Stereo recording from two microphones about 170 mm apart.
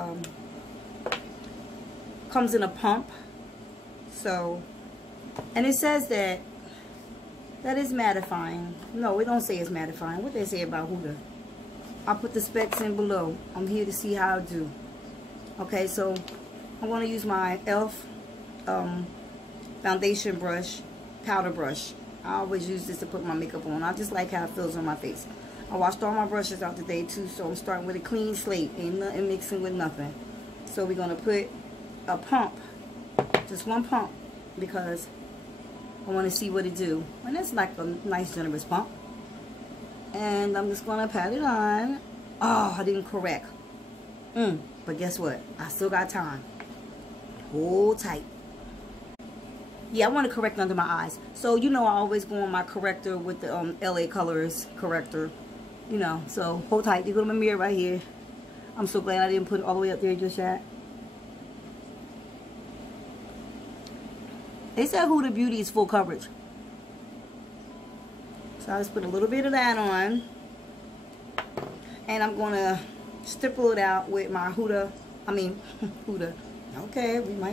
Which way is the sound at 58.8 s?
5° left (ahead or behind).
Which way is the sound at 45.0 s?
5° left (ahead or behind).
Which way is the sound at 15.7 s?
Centre (ahead or behind).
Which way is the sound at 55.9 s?
10° left (ahead or behind).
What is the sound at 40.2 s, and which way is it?
A woman's voice, 5° left (ahead or behind).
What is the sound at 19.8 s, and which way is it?
A woman's voice, centre (ahead or behind).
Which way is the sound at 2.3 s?
Centre (ahead or behind).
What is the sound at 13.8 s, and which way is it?
A woman's voice, centre (ahead or behind).